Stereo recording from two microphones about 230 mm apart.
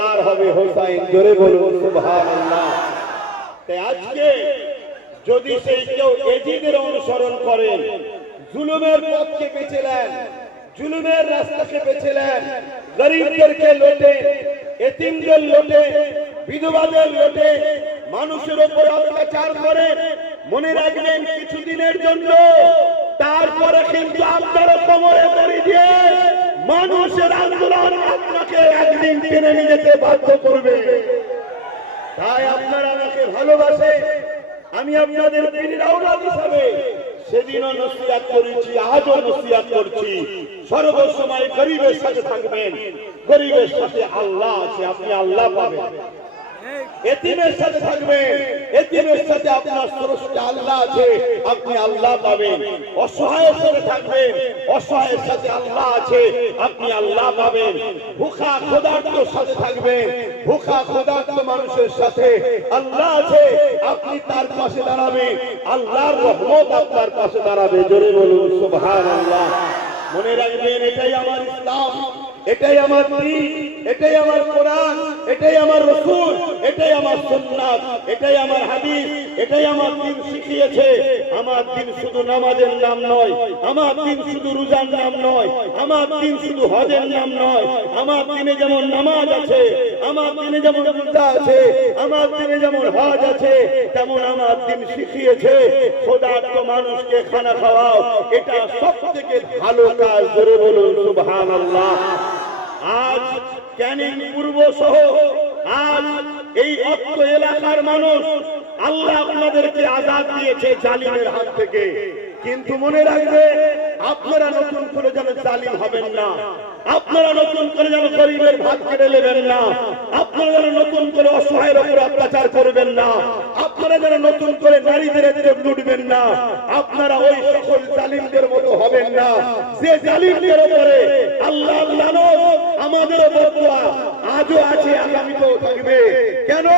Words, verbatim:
হবে হোসাইন, জোরে বলুন সুবহানাল্লাহ। তাই আজকে যদি সেই কেউ এজিদের অনুসরণ করেন, জুলুমের পথকে বেছে নেন, জুলুমের রাস্তাকে বেছে নেন, গরিবদেরকে লোটে, এতিমদের লোটে, বিধবাদের লোটে, মানুষের উপর অত্যাচার করেন, মনে রাখবেন কিছুদিনের জন্য, তারপরে কিন্তু আপনার কোমরে দড়ি দিয়ে মানুষের আন্দোলন আপনাকে একদিন টেনে নিয়ে যেতে বাধ্য করবে। তাই আপনারা আমাকে ভালোবাসে, আমি আপনাদের পীরের আওলাদ হিসাবে সেদিনও নসিহত করেছি, আজও নসিহত করছি, সর্বসময় গরিবের সাথে থাকবেন। গরিবের সাথে আল্লাহ আছে, আপনি আল্লাহ পাবেন। এতিমের সাথে থাকবেন, এতিমের সাথে আপনার স্রষ্টা আল্লাহ আছে, আপনি আল্লাহ পাবেন। অসহায়ের সাথে থাকবেন, অসহায়ের সাথে আল্লাহ আছে, আপনি আল্লাহ পাবেন। ভুখা ক্ষুধার্তর সাথে থাকবেন, ভুখা ক্ষুধার্ত মানুষের সাথে আল্লাহ আছে, আপনি তার পাশে দাঁড়াবেন, আল্লাহর রহমত আপনার পাশে দাঁড়াবে। জোরে বলুন সুবহানাল্লাহ। মনে রাখবেন এটাই আমার ইসলাম, এটাই আমার দ্বীন, এটাই আমার কোরআন, এটাই আমার রাসূল, এটাই আমার সুন্নাত, এটাই আমার হাদিস, এটাই আমার দ্বীন শিখিয়েছে। আমার দ্বীন শুধু নামাজের নাম নয়, আমার দ্বীন শুধু রোজার নাম নয়, আমার দ্বীন শুধু হজের নাম নয়। আমার দ্বীনে যেমন নামাজ আছে, আমার দ্বীনে যেমন রোজা আছে, আমার দ্বীনে যেমন হজ আছে, তেমন আমার দ্বীন শিখিয়েছে ক্ষুধার্ত মানুষকে খানা খাওয়াও। এটা সবথেকে ভালো কাজ। জোরে বলুন সুবহানাল্লাহ। আজ ক্যানিং পূর্ব সহ আজ এই অত্র এলাকার মানুষ, আল্লাহ আপনাদেরকে আজাদ দিয়েছে জালিমের হাত থেকে, কিন্তু মনে রাখবে আপনারা নতুন করে যেন জালিম হবেন না, আপনারা নতুন করে যেন গরিবের ভাত কেড়ে নেবেন না, আপনারা যেন নতুন করে অসহায়ের উপর অত্যাচার করবেন না, আপনারা যেন নতুন করে নারীদের লুটবেন না, আপনারা ওই সকল জালিমদের মতো হবেন না যে জালিমদের উপরে আল্লাহ লানত আমাদের বদুয়া আজও আছে, আগামীতেও থাকবে। কেন?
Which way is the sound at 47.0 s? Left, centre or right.
Right.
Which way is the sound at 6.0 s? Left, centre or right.
Right.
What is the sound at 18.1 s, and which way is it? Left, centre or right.
A man's voice, right.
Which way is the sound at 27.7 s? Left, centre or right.
Right.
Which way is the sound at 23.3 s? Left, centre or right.
Right.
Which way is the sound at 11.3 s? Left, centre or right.
Right.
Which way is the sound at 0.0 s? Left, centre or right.
Right.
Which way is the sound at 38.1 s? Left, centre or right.
Right.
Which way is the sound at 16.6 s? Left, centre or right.
Centre.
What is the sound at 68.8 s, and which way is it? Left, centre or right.
A man's voice, right.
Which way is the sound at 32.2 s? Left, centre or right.
Right.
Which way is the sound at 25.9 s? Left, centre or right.
Right.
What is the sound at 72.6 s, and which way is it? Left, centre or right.
A man's voice, right.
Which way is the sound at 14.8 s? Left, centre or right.
Right.